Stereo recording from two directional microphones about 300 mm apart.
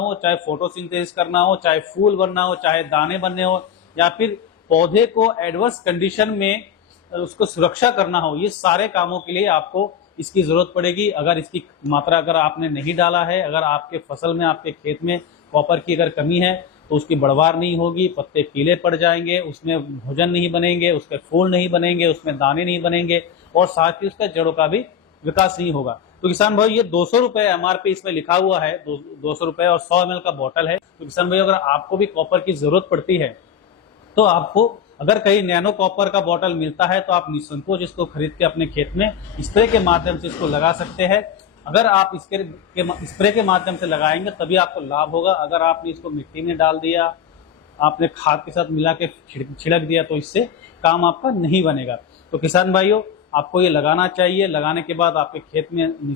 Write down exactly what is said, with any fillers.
हो, चाहे फोटोसिंथेसिस करना हो, चाहे फूल बनना हो, चाहे दाने बनने हो, या फिर पौधे को एडवर्स कंडीशन में उसको सुरक्षा करना हो, ये सारे कामों के लिए आपको इसकी जरूरत पड़ेगी। अगर इसकी मात्रा अगर आपने नहीं डाला है, अगर आपके फसल में, आपके खेत में कॉपर की अगर कमी है तो उसकी बढ़वार नहीं होगी, पत्ते पीले पड़ जाएंगे, उसमें भोजन नहीं बनेंगे, उसके फूल नहीं बनेंगे, उसमें दाने नहीं बनेंगे और साथ ही उसका जड़ों का भी विकास नहीं होगा। तो किसान भाई ये दो सौ रुपए एमआरपी इसमें लिखा हुआ है, दो सौ रुपए और सौ एम एल का बोतल है। तो किसान भाई अगर आपको भी कॉपर की जरूरत पड़ती है तो आपको अगर कहीं नैनो कॉपर का बोतल मिलता है तो आप निसंकोच इसको खरीद के अपने खेत में स्प्रे के माध्यम से इसको लगा सकते हैं। अगर आप इसके स्प्रे के माध्यम से लगाएंगे तभी आपको लाभ होगा। अगर आपने इसको मिट्टी में डाल दिया, आपने खाद के साथ मिला के छिड़क दिया तो इससे काम आपका नहीं बनेगा। तो किसान भाइयों आपको ये लगाना चाहिए। लगाने के बाद आपके खेत में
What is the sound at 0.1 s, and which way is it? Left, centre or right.
A man's voice, centre.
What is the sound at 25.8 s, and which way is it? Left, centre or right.
Speech, centre.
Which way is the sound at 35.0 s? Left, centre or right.
Centre.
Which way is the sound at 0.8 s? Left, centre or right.
Centre.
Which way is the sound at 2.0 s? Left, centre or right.
Left.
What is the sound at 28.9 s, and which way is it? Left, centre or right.
Speech, left.